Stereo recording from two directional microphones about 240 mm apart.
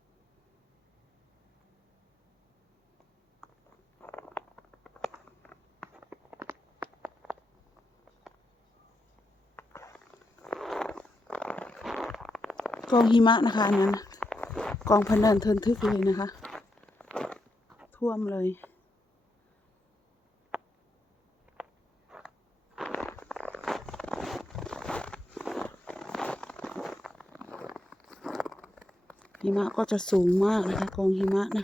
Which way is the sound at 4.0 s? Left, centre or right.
Centre.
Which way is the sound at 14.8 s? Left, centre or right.
Centre.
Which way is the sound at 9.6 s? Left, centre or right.
Centre.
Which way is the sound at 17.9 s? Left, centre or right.
Centre.